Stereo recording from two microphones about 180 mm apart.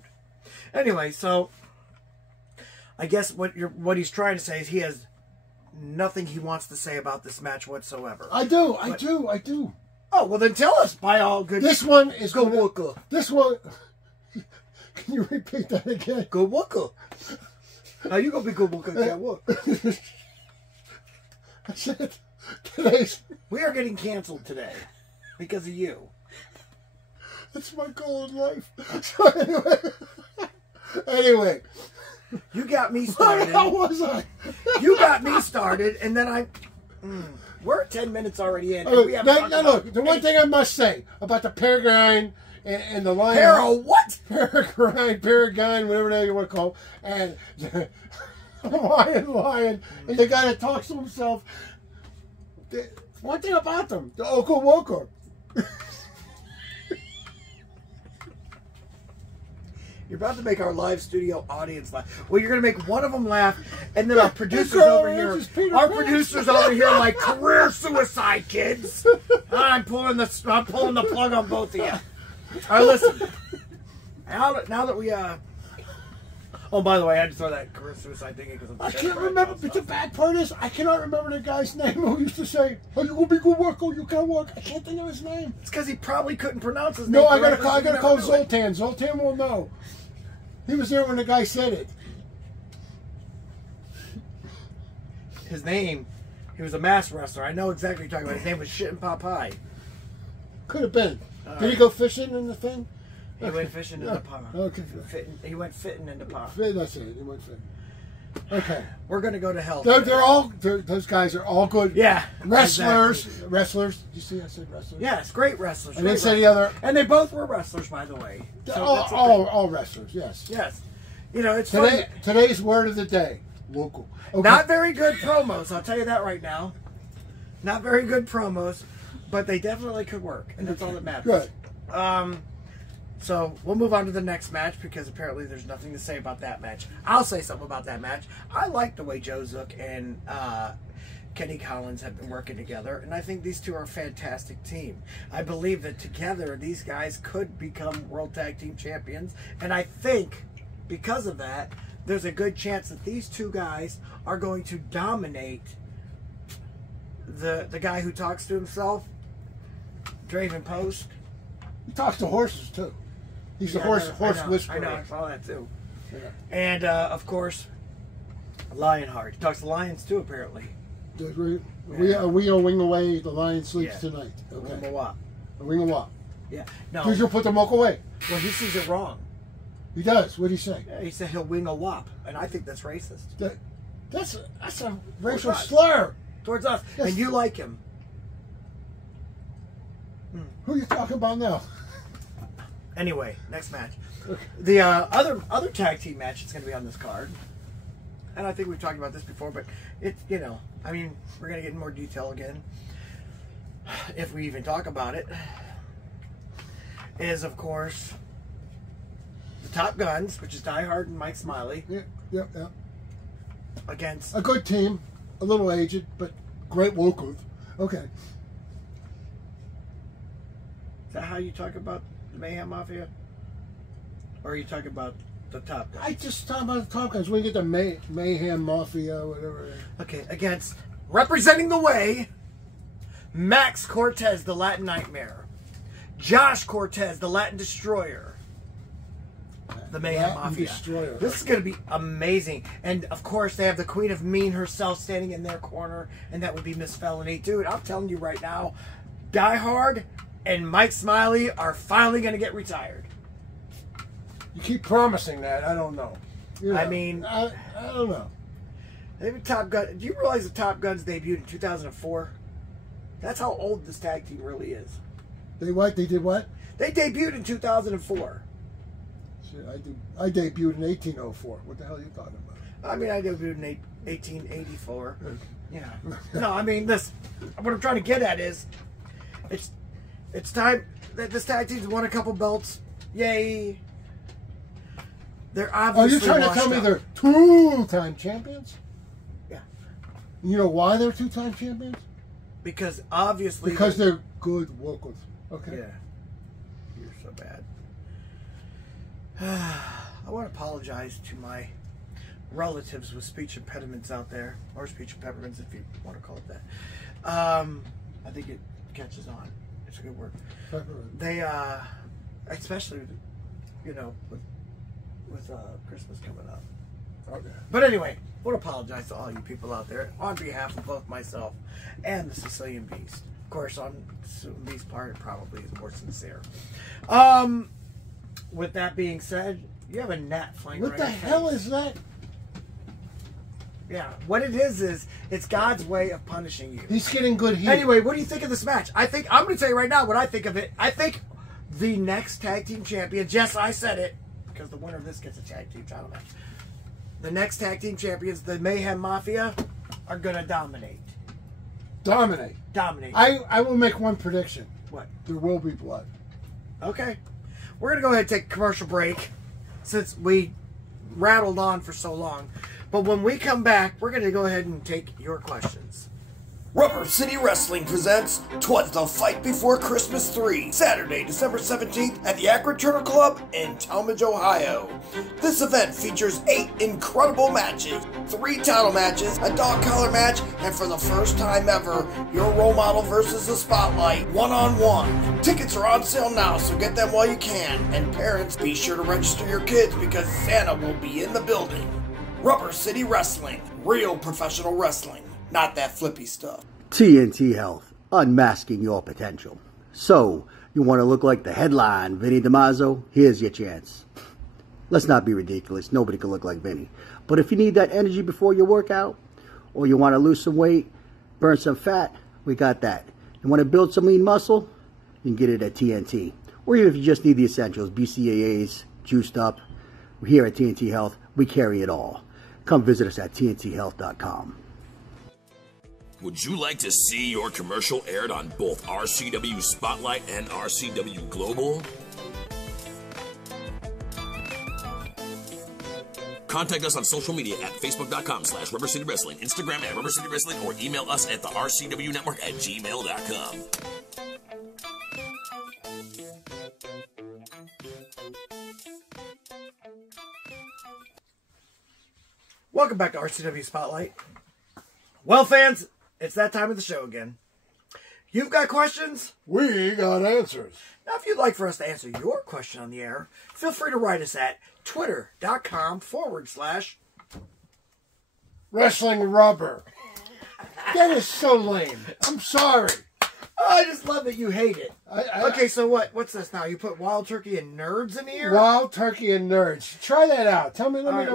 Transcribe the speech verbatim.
Anyway, so I guess what you're what he's trying to say is he has nothing he wants to say about this match whatsoever. I do, I but, do, I do. Oh, well then tell us, by all good. This one is go Wooka. This one. Can you repeat that again? Go Wooka. Now you gonna be go Wooka, can't work. I said today's. We are getting canceled today because of you. That's my goal in life. So anyway, anyway, you got me started. How was I? You got me started, and then I. Mm, we're ten minutes already in. Oh, we have no, no, no. The one thing I must say about the Peregrine and, and the Lion. Pero what? Peregrine, Peregrine, whatever the hell you want to call it, and the Lion, Lion, and the guy that talks to himself. The, one thing about them, the Oka Woka. You're about to make our live studio audience laugh. Well, you're going to make one of them laugh, and then our producers over here, our producers over here, like career suicide, kids. I'm pulling the, I'm pulling the plug on both of you. All right, listen. Now that, now that we, uh, oh, by the way, I had to throw that career suicide thing in because I can't remember. But the bad part is, I cannot remember the guy's name who used to say, "Oh, you will be good work, oh, you can't work." I can't think of his name. It's because he probably couldn't pronounce his name. No, I gotta call. I gotta call Zoltan. Zoltan will know. He was there when the guy said it. His name, he was a mass wrestler. I know exactly what you're talking about. His name was Shit and Popeye. Could have been. All Did right. he go fishing in the thing? He okay. went fishing in no. the pond. Okay. Fitting, he went fitting in the pond. That's it. He went fitting. Okay. We're going to go to hell. They're, they're all, they're, those guys are all good. Yeah. Wrestlers. Exactly. Wrestlers. Did you see I said wrestlers? Yes, great wrestlers. And they said the other. And they both were wrestlers, by the way. So all, all, all wrestlers, yes. Yes. You know, it's Today, funny. Today's word of the day, local. Okay. Not very good promos, I'll tell you that right now. Not very good promos, but they definitely could work, and that's all that matters. Good. Um... So, we'll move on to the next match because apparently there's nothing to say about that match. I'll say something about that match. I like the way Joe Zook and uh, Kenny Collins have been working together, and I think these two are a fantastic team. I believe that together these guys could become World Tag Team Champions, and I think because of that, there's a good chance that these two guys are going to dominate the, the guy who talks to himself, Draven Post. He talks to horses, too. He's yeah, a horse, horse I know, whisperer. I know, I saw that too. Yeah. And, uh, of course, Lionheart. He talks to lions too, apparently. Did we, yeah. we, are we a wing away? The lion sleeps yeah. tonight. Okay. A wing a wop. A wing a wop. Yeah. No. Because you'll put the moke away. Well, he sees it wrong. He does. What did he say? Yeah, he said he'll wing a wop. And I think that's racist. That, that's, a, that's a racial Towards slur. Towards us. Yes. And you like him. Hmm. Who are you talking about now? Anyway, next match. Okay. The uh, other other tag team match that's going to be on this card, and I think we've talked about this before, but it's, you know, I mean, we're going to get in more detail again, if we even talk about it, is, of course, the Top Guns, which is Die Hard and Mike Smiley. Yeah, yeah, yeah. Against... a good team, a little aged, but great workers. Okay. Is that how you talk about the Mayhem Mafia? Or are you talking about the Top Guns? I just talk about the Top Guns. We get the May Mayhem Mafia, whatever. Okay, against, representing the way, Max Cortez, the Latin Nightmare. Josh Cortez, the Latin Destroyer. The Mayhem Latin Mafia. Destroyer. This is going to be amazing. And, of course, they have the Queen of Mean herself standing in their corner, and that would be Miss Felony. Dude, I'm telling you right now, Die Hard and Mike Smiley are finally going to get retired. You keep promising that. I don't know. You know I mean, I, I don't know. Maybe Top Gun. Do you realize the Top Guns debuted in two thousand four? That's how old this tag team really is. They what? They did what? They debuted in two thousand four. Shit, I did. I debuted in eighteen oh four. What the hell are you talking about? I mean, I debuted in eighteen eighty-four. Yeah. No, I mean, this. What I'm trying to get at is, it's, it's time that this tag team's won a couple belts. Yay! They're obviously. Are you trying to tell me they're two-time champions? Yeah. You know why they're two-time champions? Because obviously. Because they're, they're good workers. Okay. Yeah. You're so bad. I want to apologize to my relatives with speech impediments out there, or speech impediments if you want to call it that. Um, I think it catches on. It's a good word. They, uh, especially, you know, with, with uh, Christmas coming up. Okay. But anyway, I want to apologize to all you people out there on behalf of both myself and the Sicilian Beast. Of course, on the Beast part, it probably is more sincere. Um, with that being said, you have a gnat flying around. What the hell is that? Yeah, what it is is it's God's way of punishing you. He's getting good heat. Anyway, what do you think of this match? I think I'm going to tell you right now what I think of it. I think the next tag team champions. Yes, I said it because the winner of this gets a tag team title match. The next tag team champions, the Mayhem Mafia, are going to dominate. Dominate. Dominate. I I will make one prediction. What? There will be blood. Okay, we're going to go ahead and take a commercial break since we rattled on for so long. But when we come back, we're going to go ahead and take your questions. Rubber City Wrestling presents Twas the Fight Before Christmas three, Saturday, December seventeenth at the Akron Turtle Club in Talmadge, Ohio. This event features eight incredible matches, three title matches, a dog collar match, and for the first time ever, your role model versus the spotlight, one-on-one. Tickets are on sale now, so get them while you can. And parents, be sure to register your kids because Santa will be in the building. Rubber City Wrestling, real professional wrestling, not that flippy stuff. T N T Health, unmasking your potential. So, you want to look like the headline, Vinny DiMaggio? Here's your chance. Let's not be ridiculous, nobody can look like Vinny. But if you need that energy before your workout, or you want to lose some weight, burn some fat, we got that. You want to build some lean muscle? You can get it at T N T. Or even if you just need the essentials, B C A As, juiced up, here at T N T Health, we carry it all. Come visit us at T N T health dot com. Would you like to see your commercial aired on both R C W Spotlight and R C W Global? Contact us on social media at facebook dot com slash Rubber City Wrestling, Instagram at Rubber City Wrestling, or email us at the R C W Network at gmail dot com. Welcome back to R C W Spotlight. Well, fans, it's that time of the show again. You've got questions? We got answers. Now, if you'd like for us to answer your question on the air, feel free to write us at twitter dot com forward slash Wrestling Rubber. That is so lame. I'm sorry. Oh, I just love that you hate it. I, I, okay, so what? What's this now? You put Wild Turkey and Nerds in the air? Wild Turkey and Nerds. Try that out. Tell me. Let me know.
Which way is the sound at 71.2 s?
Centre (ahead or behind).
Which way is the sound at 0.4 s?
10° right (ahead or behind).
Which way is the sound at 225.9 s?
25° left (ahead or behind).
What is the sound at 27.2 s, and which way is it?
Speech, 20° left (ahead or behind).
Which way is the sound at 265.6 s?
20° left (ahead or behind).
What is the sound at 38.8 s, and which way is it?
Speech, 25° left (ahead or behind).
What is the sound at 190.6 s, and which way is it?
Speech, 20° left (ahead or behind).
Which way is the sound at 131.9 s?
10° right (ahead or behind).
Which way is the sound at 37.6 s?
10° right (ahead or behind).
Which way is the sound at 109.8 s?
25° left (ahead or behind).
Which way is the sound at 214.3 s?
20° left (ahead or behind).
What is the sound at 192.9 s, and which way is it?
Speech, 10° right (ahead or behind).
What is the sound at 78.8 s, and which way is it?
Speech, 25° left (ahead or behind).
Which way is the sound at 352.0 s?
25° left (ahead or behind).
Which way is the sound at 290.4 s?
20° left (ahead or behind).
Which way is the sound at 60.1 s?
15° right (ahead or behind).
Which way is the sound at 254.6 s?
20° left (ahead or behind).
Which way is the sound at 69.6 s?
10° right (ahead or behind).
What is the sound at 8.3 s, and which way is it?
Speech, 25° left (ahead or behind).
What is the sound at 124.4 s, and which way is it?
Speech, 10° right (ahead or behind).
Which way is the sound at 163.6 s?
20° left (ahead or behind).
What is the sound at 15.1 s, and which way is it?
Speech, 20° left (ahead or behind).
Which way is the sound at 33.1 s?
20° left (ahead or behind).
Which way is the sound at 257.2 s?
25° left (ahead or behind).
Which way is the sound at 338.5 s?
15° right (ahead or behind).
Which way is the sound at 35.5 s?
10° right (ahead or behind).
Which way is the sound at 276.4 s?
15° right (ahead or behind).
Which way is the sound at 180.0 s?
20° left (ahead or behind).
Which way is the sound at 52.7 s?
25° left (ahead or behind).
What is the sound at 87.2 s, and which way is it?
Speech, 25° left (ahead or behind).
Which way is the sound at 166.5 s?
5° right (ahead or behind).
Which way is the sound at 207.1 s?
5° right (ahead or behind).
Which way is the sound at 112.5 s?
25° left (ahead or behind).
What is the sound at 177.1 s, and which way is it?
Speech, 25° left (ahead or behind).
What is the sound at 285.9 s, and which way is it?
Speech, 25° left (ahead or behind).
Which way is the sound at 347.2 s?
15° right (ahead or behind).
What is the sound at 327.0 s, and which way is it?
Speech, 10° right (ahead or behind).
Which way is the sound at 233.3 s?
10° right (ahead or behind).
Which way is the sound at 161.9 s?
20° left (ahead or behind).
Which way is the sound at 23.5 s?
15° right (ahead or behind).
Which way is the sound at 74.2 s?
5° right (ahead or behind).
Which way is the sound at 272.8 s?
15° right (ahead or behind).